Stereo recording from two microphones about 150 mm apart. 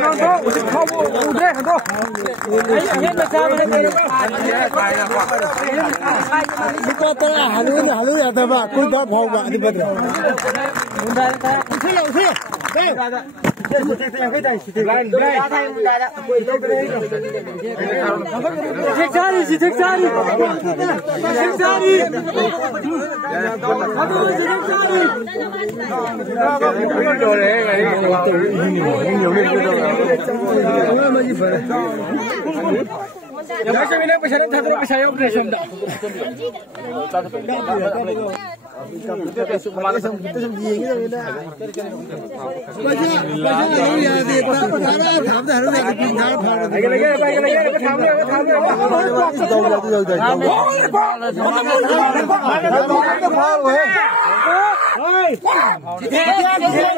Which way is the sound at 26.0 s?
5° left (ahead or behind).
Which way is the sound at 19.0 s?
10° right (ahead or behind).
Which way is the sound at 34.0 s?
85° right.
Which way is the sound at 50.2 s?
Centre (ahead or behind).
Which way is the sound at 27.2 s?
20° left (ahead or behind).